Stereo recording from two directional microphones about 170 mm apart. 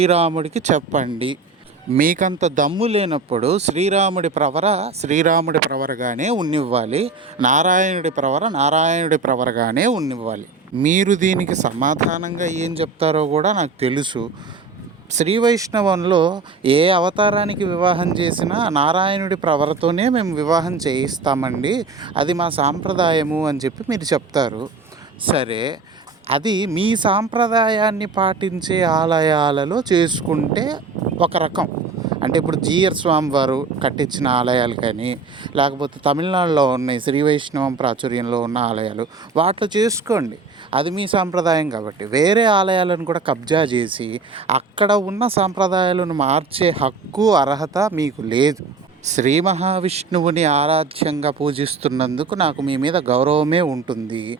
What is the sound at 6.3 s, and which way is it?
Speech, 30° right (ahead or behind).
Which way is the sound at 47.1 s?
25° right (ahead or behind).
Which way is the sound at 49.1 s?
45° right (ahead or behind).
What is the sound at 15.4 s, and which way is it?
Speech, 20° right (ahead or behind).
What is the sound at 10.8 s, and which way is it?
Speech, 45° right (ahead or behind).